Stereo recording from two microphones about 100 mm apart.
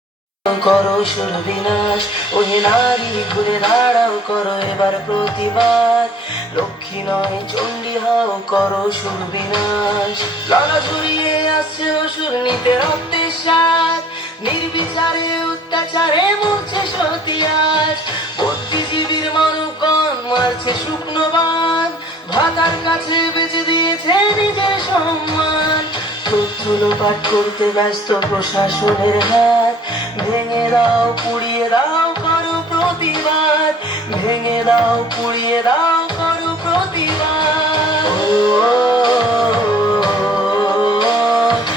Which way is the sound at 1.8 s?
55° left (ahead or behind).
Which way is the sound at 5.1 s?
55° left (ahead or behind).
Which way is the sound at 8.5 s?
50° left (ahead or behind).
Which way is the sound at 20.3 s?
45° left (ahead or behind).